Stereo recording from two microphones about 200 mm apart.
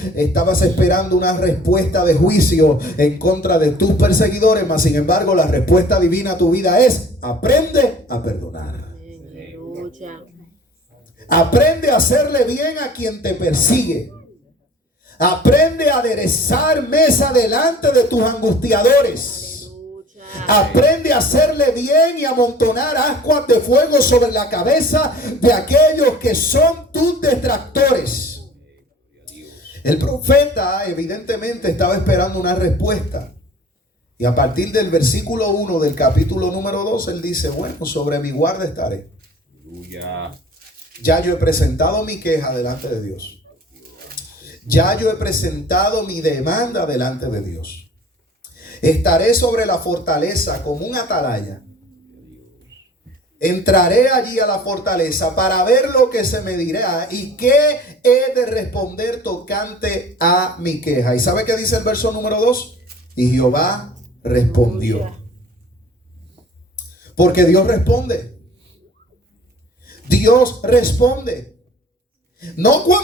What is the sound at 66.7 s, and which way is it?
Speech, 50° left (ahead or behind).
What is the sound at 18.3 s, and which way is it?
A man's voice, 45° left (ahead or behind).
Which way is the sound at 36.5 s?
45° left (ahead or behind).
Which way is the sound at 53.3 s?
45° left (ahead or behind).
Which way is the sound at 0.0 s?
45° left (ahead or behind).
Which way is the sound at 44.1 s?
45° left (ahead or behind).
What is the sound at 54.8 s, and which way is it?
A man's voice, 45° left (ahead or behind).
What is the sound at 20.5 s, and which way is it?
A man's voice, 45° left (ahead or behind).